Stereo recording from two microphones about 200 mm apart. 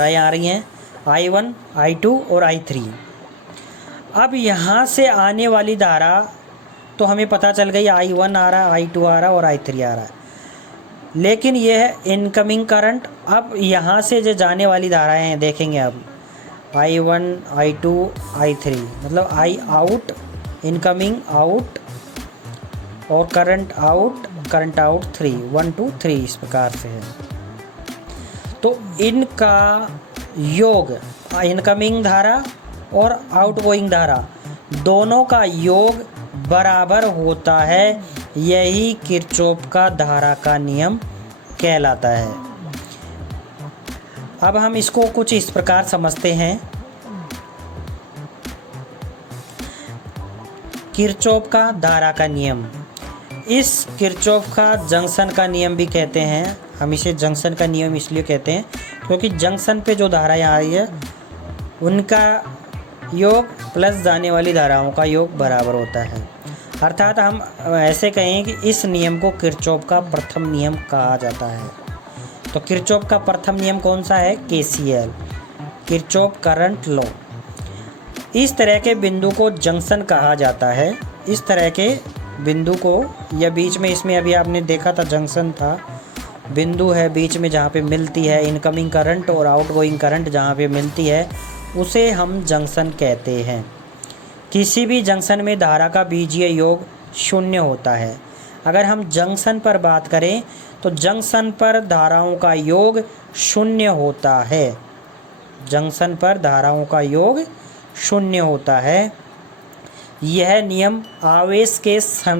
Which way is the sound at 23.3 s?
50° right (ahead or behind).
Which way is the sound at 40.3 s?
65° right (ahead or behind).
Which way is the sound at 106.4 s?
75° right (ahead or behind).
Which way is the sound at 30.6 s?
45° right (ahead or behind).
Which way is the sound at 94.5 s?
45° right (ahead or behind).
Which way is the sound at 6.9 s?
45° right (ahead or behind).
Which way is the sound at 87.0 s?
45° right (ahead or behind).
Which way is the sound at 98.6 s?
45° right (ahead or behind).